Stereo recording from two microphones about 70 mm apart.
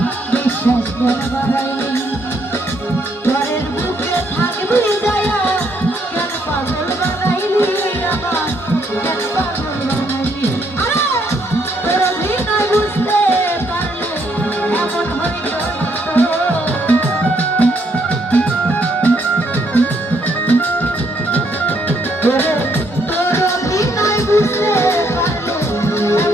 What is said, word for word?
বিশ্বাস করবার হয়নি ঘরের বুকে থাকবি দয়া কেন পাগল বানাইলি আমার কেন পাগল বানাইলি তোর অভিনয় বুঝতে পারলে এমন হইত তোর অভিনয় বুঝতে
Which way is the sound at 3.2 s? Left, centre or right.
Left.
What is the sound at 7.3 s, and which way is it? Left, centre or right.
Music, left.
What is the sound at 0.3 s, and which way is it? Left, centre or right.
Music, left.